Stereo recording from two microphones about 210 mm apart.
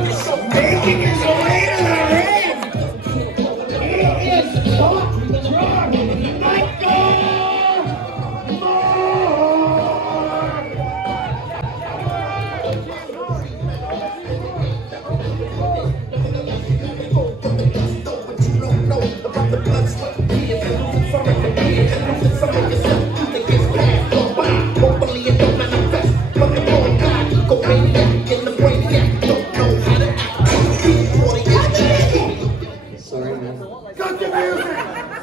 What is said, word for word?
Making his way to the ring. He is top drawn. Michael Moore. But you don't know about the blood, sweat, and tears. And losing some of your kids and losing some of yourself. You think it's past, go by. Hopefully it don't manifest. But the Lord God, go maniac in the brainiac. Don't know how to act. Sorry, man. Cut the music!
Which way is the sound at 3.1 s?
50° right (ahead or behind).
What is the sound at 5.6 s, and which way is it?
Music, 35° right (ahead or behind).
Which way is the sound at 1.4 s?
Centre (ahead or behind).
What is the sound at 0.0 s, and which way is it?
Music, 15° left (ahead or behind).